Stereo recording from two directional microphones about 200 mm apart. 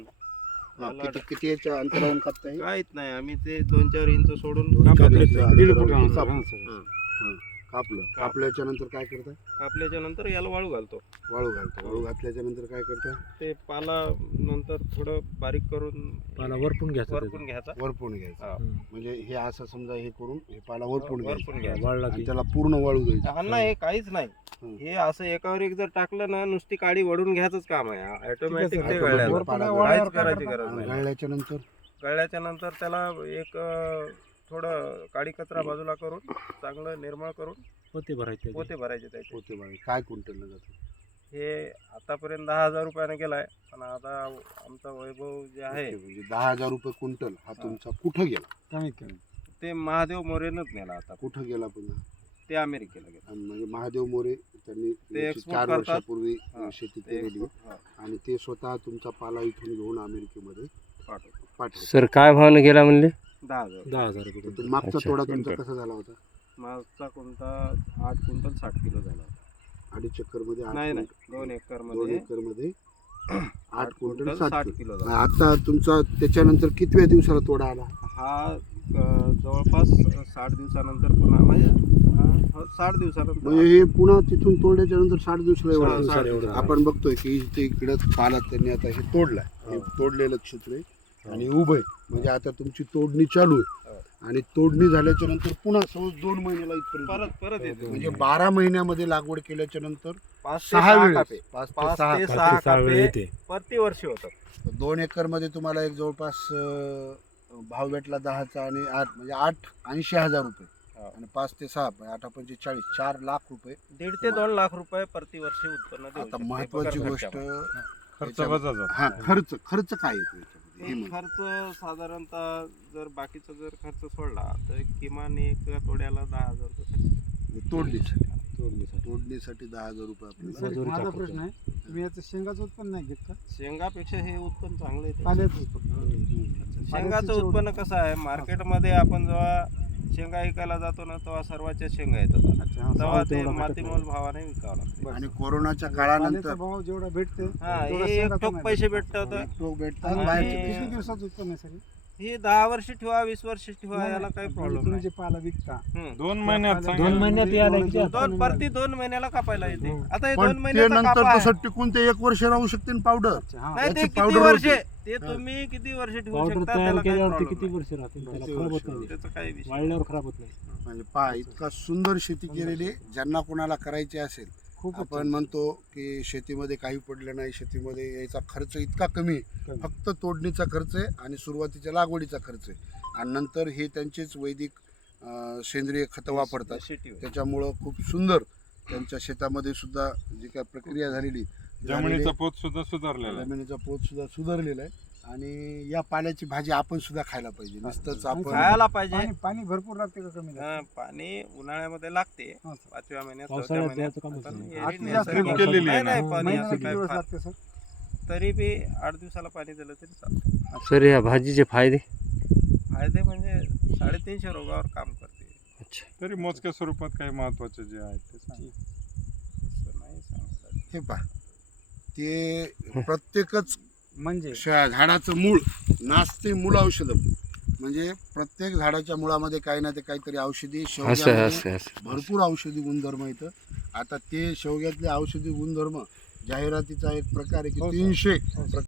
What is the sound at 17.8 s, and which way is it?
Speech, 35° right (ahead or behind).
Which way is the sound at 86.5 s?
10° right (ahead or behind).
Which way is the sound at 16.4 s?
60° left (ahead or behind).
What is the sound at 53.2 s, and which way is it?
Speech, 25° right (ahead or behind).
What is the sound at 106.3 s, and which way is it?
Speech, 30° right (ahead or behind).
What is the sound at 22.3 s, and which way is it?
Speech, 15° right (ahead or behind).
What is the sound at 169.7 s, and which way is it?
Speech, 30° left (ahead or behind).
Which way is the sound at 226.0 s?
35° right (ahead or behind).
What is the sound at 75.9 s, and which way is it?
Speech, 5° right (ahead or behind).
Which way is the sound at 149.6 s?
15° right (ahead or behind).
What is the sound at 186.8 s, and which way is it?
Speech, 20° left (ahead or behind).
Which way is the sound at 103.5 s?
10° left (ahead or behind).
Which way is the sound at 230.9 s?
Centre (ahead or behind).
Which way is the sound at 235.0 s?
Centre (ahead or behind).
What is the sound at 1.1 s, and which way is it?
Speech, 5° right (ahead or behind).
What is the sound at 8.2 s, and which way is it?
Speech, 10° right (ahead or behind).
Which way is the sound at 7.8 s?
25° right (ahead or behind).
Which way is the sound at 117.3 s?
5° right (ahead or behind).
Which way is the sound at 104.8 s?
10° right (ahead or behind).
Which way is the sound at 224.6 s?
55° right (ahead or behind).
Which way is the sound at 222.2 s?
10° right (ahead or behind).